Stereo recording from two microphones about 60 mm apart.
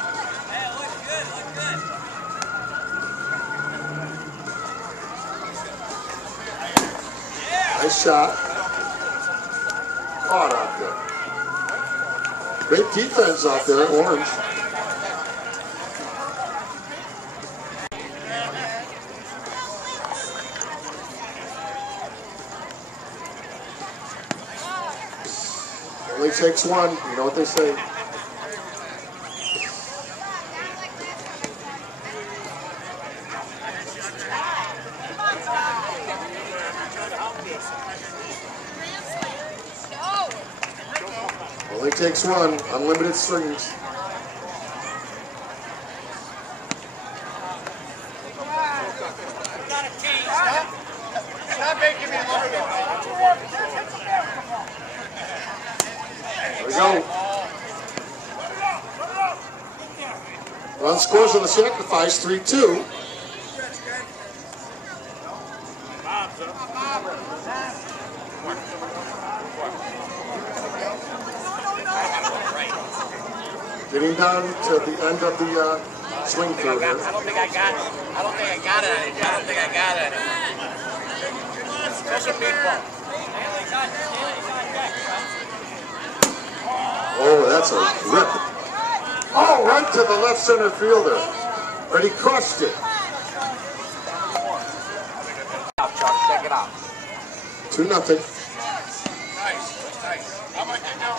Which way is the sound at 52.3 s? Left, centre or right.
Right.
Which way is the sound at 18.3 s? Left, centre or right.
Right.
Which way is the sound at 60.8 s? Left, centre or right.
Right.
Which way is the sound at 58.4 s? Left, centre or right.
Right.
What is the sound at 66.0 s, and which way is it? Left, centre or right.
Vehicle, right.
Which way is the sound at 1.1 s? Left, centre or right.
Left.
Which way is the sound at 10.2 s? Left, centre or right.
Right.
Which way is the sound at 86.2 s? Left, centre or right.
Right.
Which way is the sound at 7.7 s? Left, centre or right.
Right.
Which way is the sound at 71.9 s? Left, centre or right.
Right.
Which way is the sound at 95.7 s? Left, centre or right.
Right.